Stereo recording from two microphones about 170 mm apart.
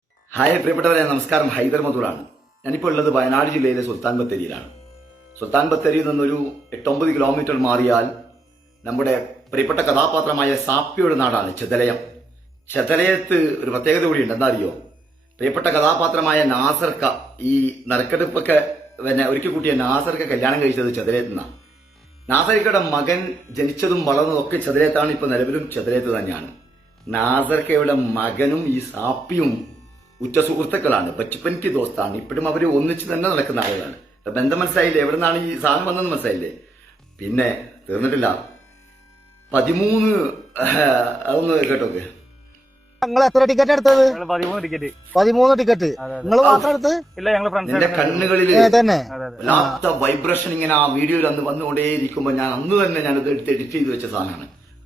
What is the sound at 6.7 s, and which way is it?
Speech, 15° left (ahead or behind).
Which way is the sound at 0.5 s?
10° left (ahead or behind).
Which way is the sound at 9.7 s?
15° left (ahead or behind).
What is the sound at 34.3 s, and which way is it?
Speech, 10° left (ahead or behind).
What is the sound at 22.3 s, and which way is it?
A man's voice, 20° left (ahead or behind).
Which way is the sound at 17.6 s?
10° left (ahead or behind).